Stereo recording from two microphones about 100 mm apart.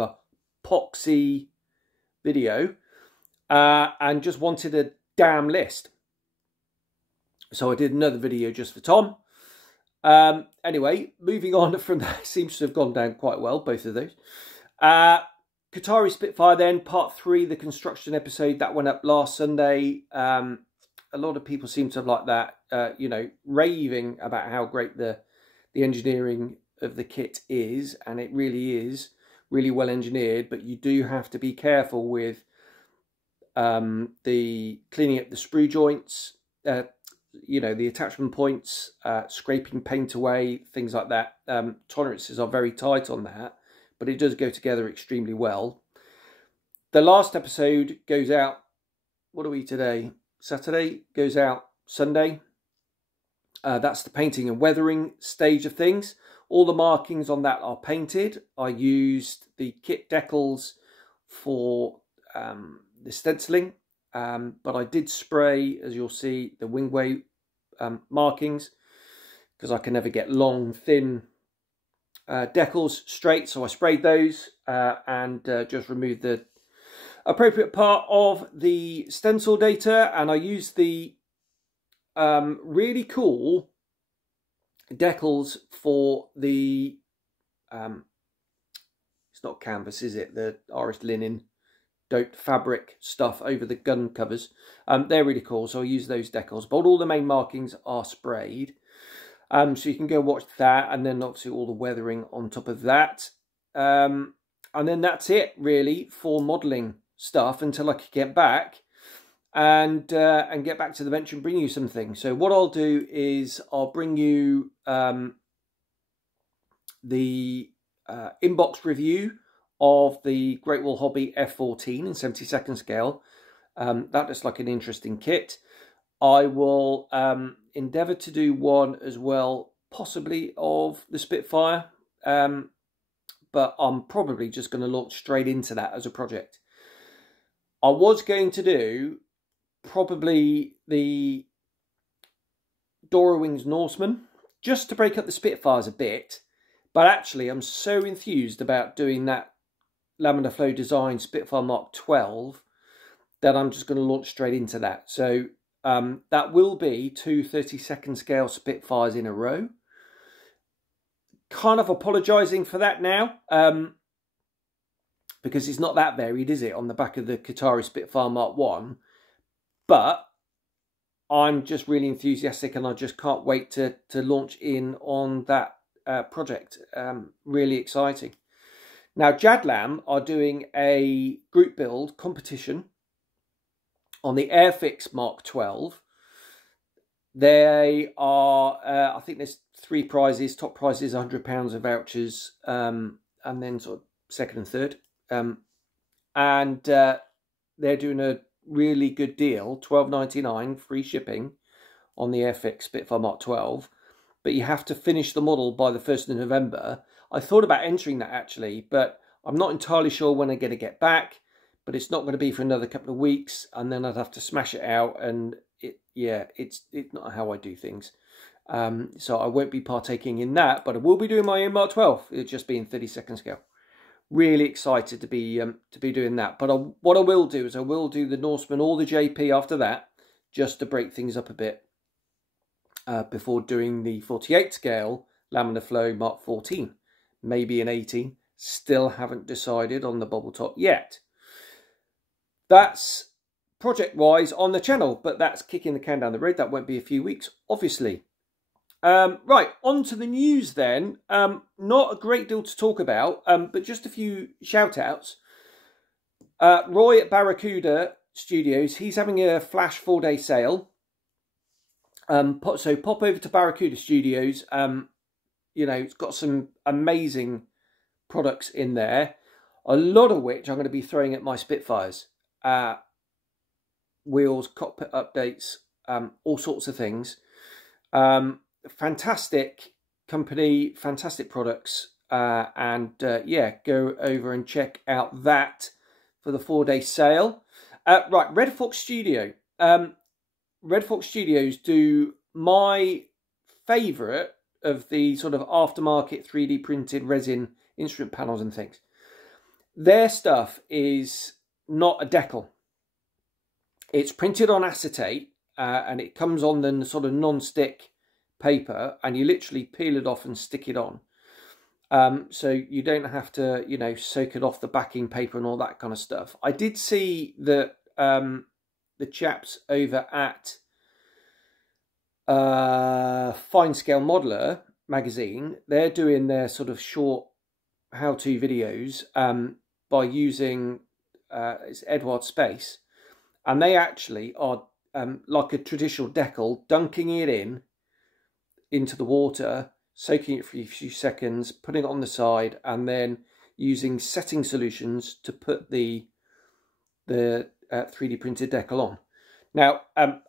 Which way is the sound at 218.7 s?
45° left (ahead or behind).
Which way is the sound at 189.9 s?
45° left (ahead or behind).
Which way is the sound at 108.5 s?
50° left (ahead or behind).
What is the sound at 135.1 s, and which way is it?
Speech, 15° left (ahead or behind).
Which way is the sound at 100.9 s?
45° left (ahead or behind).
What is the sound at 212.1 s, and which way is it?
Speech, 45° left (ahead or behind).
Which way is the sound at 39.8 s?
15° left (ahead or behind).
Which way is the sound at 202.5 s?
50° left (ahead or behind).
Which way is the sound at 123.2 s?
45° left (ahead or behind).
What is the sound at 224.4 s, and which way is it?
Speech, 40° left (ahead or behind).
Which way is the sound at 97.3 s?
50° left (ahead or behind).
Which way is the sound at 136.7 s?
50° left (ahead or behind).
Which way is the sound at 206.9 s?
5° left (ahead or behind).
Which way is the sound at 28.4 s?
45° left (ahead or behind).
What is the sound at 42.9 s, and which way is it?
Speech, 45° left (ahead or behind).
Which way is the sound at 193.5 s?
50° left (ahead or behind).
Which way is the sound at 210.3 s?
45° left (ahead or behind).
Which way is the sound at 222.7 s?
5° left (ahead or behind).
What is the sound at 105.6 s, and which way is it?
Speech, 50° left (ahead or behind).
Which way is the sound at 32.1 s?
45° left (ahead or behind).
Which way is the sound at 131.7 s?
50° left (ahead or behind).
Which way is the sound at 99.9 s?
30° left (ahead or behind).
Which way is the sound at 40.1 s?
50° left (ahead or behind).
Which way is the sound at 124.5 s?
50° left (ahead or behind).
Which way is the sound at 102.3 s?
10° left (ahead or behind).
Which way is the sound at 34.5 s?
50° left (ahead or behind).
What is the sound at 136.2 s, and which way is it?
Speech, 50° left (ahead or behind).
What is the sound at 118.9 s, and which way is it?
Speech, 5° left (ahead or behind).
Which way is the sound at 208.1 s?
45° left (ahead or behind).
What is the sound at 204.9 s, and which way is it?
Speech, 55° left (ahead or behind).